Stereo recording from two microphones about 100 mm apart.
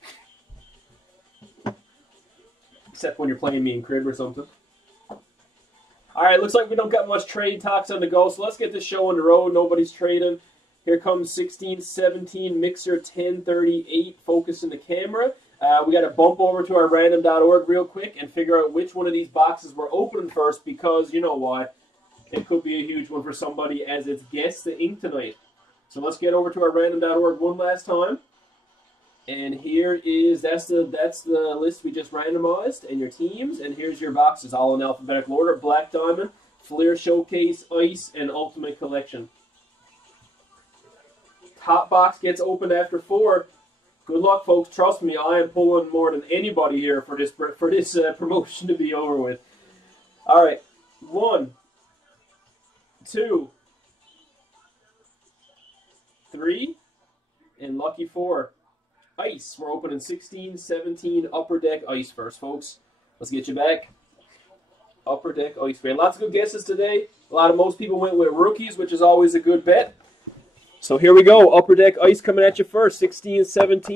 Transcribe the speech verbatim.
Except when you're playing me in crib or something. Alright, looks like we don't got much trade talks on the go, so let's get this show on the road. Nobody's trading. Here comes sixteen seventeen Mixer ten thirty-eight, focus in the camera. Uh, we got to bump over to our random dot org real quick and figure out which one of these boxes we're opening first, because you know what? It could be a huge one for somebody as it's Guess the Ink tonight. So let's get over to our random dot org one last time. And here is, that's the that's the list we just randomized, and your teams, and here's your boxes, all in alphabetical order: Black Diamond, Flair Showcase, Ice, and Ultimate Collection. Top box gets opened after four. Good luck, folks. Trust me, I am pulling more than anybody here for this for this uh, promotion to be over with. All right, one, two, three, and lucky four. Ice. We're opening sixteen seventeen Upper Deck Ice first, folks. Let's get you back. Upper Deck Ice. We had lots of good guesses today. A lot of most people went with rookies, which is always a good bet. So here we go. Upper Deck Ice coming at you first. sixteen seventeen.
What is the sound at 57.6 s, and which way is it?
Speech, 50° left (ahead or behind).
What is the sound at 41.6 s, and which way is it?
Speech, 40° left (ahead or behind).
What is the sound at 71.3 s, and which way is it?
A man's voice, 5° left (ahead or behind).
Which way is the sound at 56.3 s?
50° left (ahead or behind).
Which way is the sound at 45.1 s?
45° left (ahead or behind).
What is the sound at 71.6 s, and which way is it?
Speech, 25° left (ahead or behind).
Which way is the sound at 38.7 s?
40° left (ahead or behind).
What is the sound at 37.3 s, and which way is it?
Speech, 45° left (ahead or behind).